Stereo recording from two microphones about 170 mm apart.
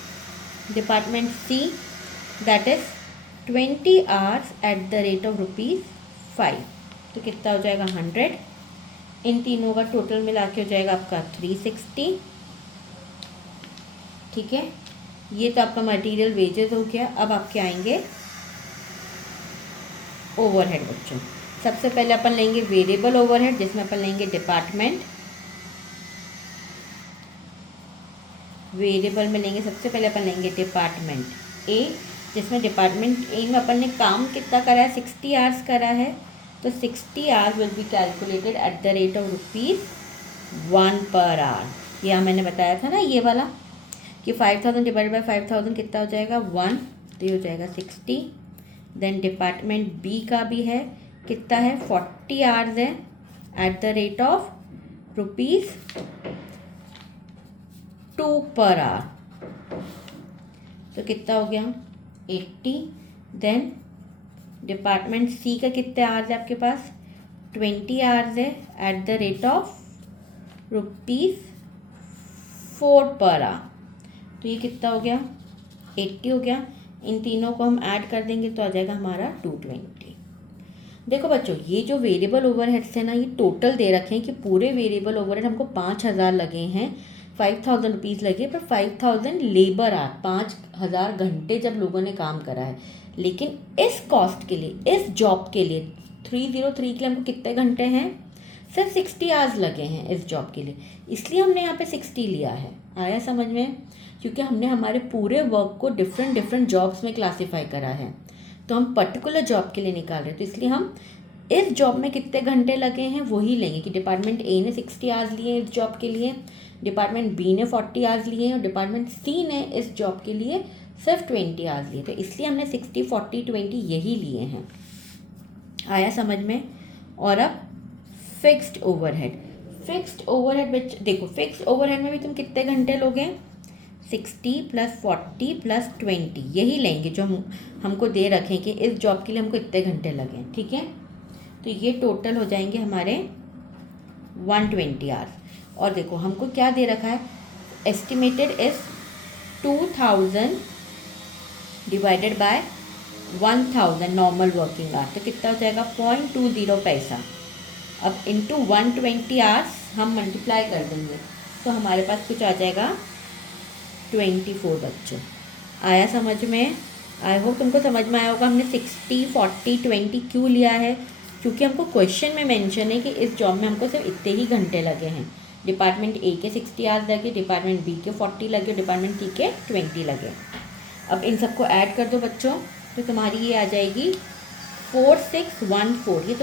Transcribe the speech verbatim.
Department C, that is twenty hours at the rate of rupees five, तो कितना हो जाएगा हंड्रेड, इन तीनों का टोटल मिला के हो जाएगा आपका थ्री सिक्सटी। ठीक है, ये तो आपका मटेरियल वेजेस हो गया। अब आपके आएंगे ओवरहेड बच्चों। सबसे पहले अपन लेंगे वेरिएबल ओवरहेड, जिसमें अपन लेंगे डिपार्टमेंट। वेरिएबल में लेंगे सबसे पहले अपन लेंगे डिपार्टमेंट ए, जिसमें डिपार्टमेंट ए में अपन ने काम कितना करा है, सिक्सटी आवर्स करा है, तो sixty hours will be calculated at the rate of rupees one per hour. यह मैंने बताया था ना ये वाला कि five thousand divided by five thousand कितना हो जाएगा वन, तो ये हो जाएगा सिक्सटी। देन डिपार्टमेंट बी का भी है, कितना है फोर्टी आवर्स है at the rate of rupees two per hour, तो कितना हो गया एट्टी। देन डिपार्टमेंट सी का कितने आवर्स है आपके पास, ट्वेंटी आवर्स है at the rate of rupees four per hour, तो ये कितना हो गया एट्टी हो गया। इन तीनों को हम ऐड कर देंगे तो आ जाएगा हमारा टू ट्वेंटी। देखो बच्चों, ये जो वेरिएबल ओवरहेड्स है ना, ये टोटल दे रखे हैं कि पूरे वेरिएबल ओवरहेड हमको पाँच हज़ार लगे हैं, फाइव थाउजेंड रुपीज़ लगे, पर फाइव थाउजेंड लेबर आर, पाँच हज़ार घंटे जब लोगों ने काम करा है। लेकिन इस कॉस्ट के लिए, इस जॉब के लिए थ्री ज़ीरो थ्री के लिए हमको कितने घंटे हैं, सिर्फ सिक्सटी आवर्स लगे हैं इस जॉब के लिए, इसलिए हमने यहाँ पे सिक्सटी लिया है। आया समझ में? क्योंकि हमने हमारे पूरे वर्क को डिफरेंट डिफरेंट जॉब्स में क्लासीफाई करा है, तो हम पर्टिकुलर जॉब के लिए निकाल रहे हैं, तो इसलिए हम इस जॉब में कितने घंटे लगे हैं वही लेंगे कि डिपार्टमेंट ए ने सिक्सटी आवर्स लिए इस जॉब के लिए, डिपार्टमेंट बी ने फोर्टी आवर्स लिए हैं और डिपार्टमेंट सी ने इस जॉब के लिए सिर्फ ट्वेंटी आवर्स लिए, तो इसलिए हमने सिक्सटी फोर्टी ट्वेंटी यही लिए हैं। आया समझ में? और अब फिक्स्ड ओवरहेड। फिक्स्ड ओवरहेड में देखो, फिक्स्ड ओवरहेड में भी तुम कितने घंटे लोगे, sixty plus forty plus twenty, यही लेंगे जो हम हमको दे रखें कि इस जॉब के लिए हमको इतने घंटे लगे। ठीक है, तो ये टोटल हो जाएंगे हमारे वन ट्वेंटी आवर्स। और देखो हमको क्या दे रखा है, estimated is two thousand divided by one thousand normal working hour, तो कितना हो जाएगा पॉइंट टू ज़ीरो पैसा। अब इंटू वन ट्वेंटी आवर्स हम मल्टीप्लाई कर देंगे तो हमारे पास कुछ आ जाएगा ट्वेंटी फोर बच्चों। आया समझ में? आई होप तुमको समझ में आया होगा हमने सिक्सटी फोर्टी ट्वेंटी क्यों लिया है, क्योंकि हमको क्वेश्चन में मेंशन है कि इस जॉब में हमको सिर्फ इतने ही घंटे लगे हैं। डिपार्टमेंट ए के सिक्सटी आवर्स लगे, डिपार्टमेंट बी के फोर्टी लगे, डिपार्टमेंट सी के ट्वेंटी लगे। अब इन सबको ऐड कर दो बच्चों, तो तुम्हारी ये आ जाएगी फोर सिक्स वन फोर। ये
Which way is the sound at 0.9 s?
45° left (ahead or behind).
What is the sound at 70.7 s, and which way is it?
A woman's voice, 50° left (ahead or behind).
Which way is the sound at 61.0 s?
50° left (ahead or behind).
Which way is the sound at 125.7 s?
45° left (ahead or behind).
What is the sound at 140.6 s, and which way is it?
A woman's voice, 50° left (ahead or behind).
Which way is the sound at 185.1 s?
50° left (ahead or behind).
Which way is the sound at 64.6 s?
50° left (ahead or behind).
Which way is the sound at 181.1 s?
50° left (ahead or behind).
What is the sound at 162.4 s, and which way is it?
A woman's voice, 45° left (ahead or behind).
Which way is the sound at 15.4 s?
45° left (ahead or behind).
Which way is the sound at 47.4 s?
50° left (ahead or behind).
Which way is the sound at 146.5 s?
50° left (ahead or behind).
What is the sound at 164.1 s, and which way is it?
A woman's voice, 45° left (ahead or behind).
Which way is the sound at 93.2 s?
35° left (ahead or behind).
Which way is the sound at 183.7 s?
50° left (ahead or behind).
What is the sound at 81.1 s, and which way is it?
A woman's voice, 35° left (ahead or behind).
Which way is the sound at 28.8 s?
45° left (ahead or behind).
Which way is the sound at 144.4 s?
50° left (ahead or behind).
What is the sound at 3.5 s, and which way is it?
A woman's voice, 50° left (ahead or behind).